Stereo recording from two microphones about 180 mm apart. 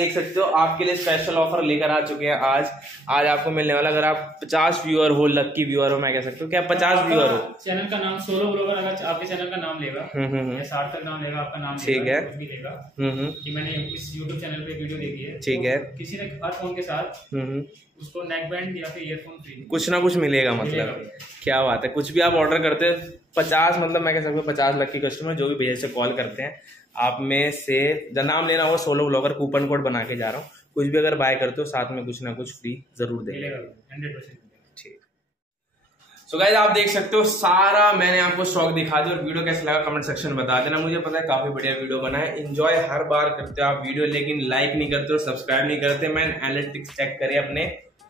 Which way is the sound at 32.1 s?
15° left (ahead or behind).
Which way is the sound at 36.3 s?
Centre (ahead or behind).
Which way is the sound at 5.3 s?
15° right (ahead or behind).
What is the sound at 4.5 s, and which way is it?
A man's voice, centre (ahead or behind).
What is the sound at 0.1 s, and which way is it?
A man's voice, 5° right (ahead or behind).